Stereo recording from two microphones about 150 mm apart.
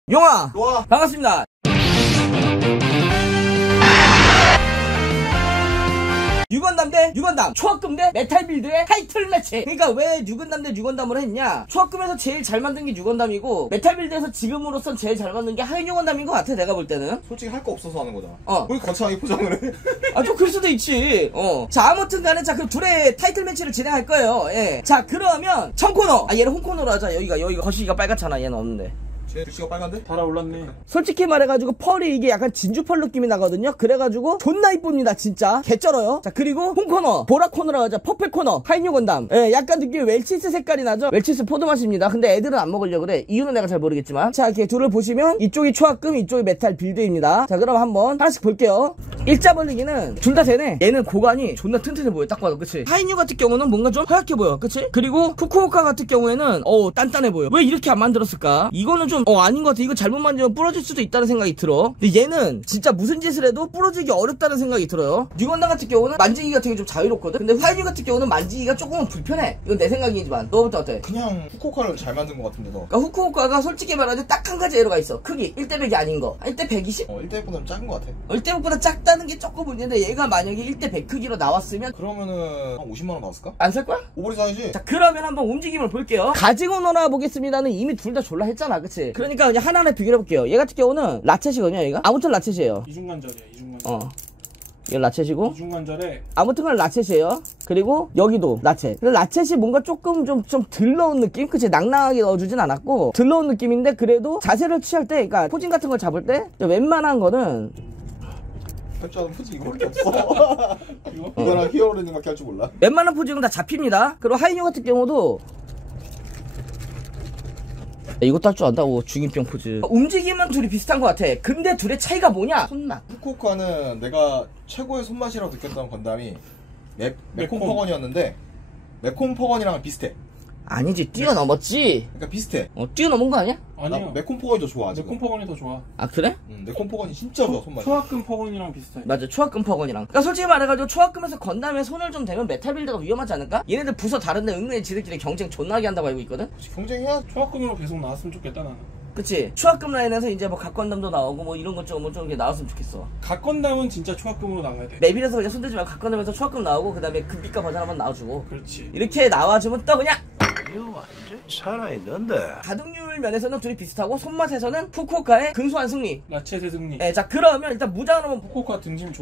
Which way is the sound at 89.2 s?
35° right (ahead or behind).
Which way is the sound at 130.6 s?
15° right (ahead or behind).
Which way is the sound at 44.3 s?
20° right (ahead or behind).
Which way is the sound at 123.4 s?
55° left (ahead or behind).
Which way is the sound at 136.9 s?
45° left (ahead or behind).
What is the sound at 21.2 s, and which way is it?
Speech, 25° right (ahead or behind).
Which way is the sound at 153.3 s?
40° right (ahead or behind).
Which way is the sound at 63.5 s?
20° right (ahead or behind).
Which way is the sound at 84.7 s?
15° right (ahead or behind).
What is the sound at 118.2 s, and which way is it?
Speech, centre (ahead or behind).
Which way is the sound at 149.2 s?
15° right (ahead or behind).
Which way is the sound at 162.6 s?
15° right (ahead or behind).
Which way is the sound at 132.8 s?
45° right (ahead or behind).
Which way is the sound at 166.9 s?
15° right (ahead or behind).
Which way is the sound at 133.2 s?
25° right (ahead or behind).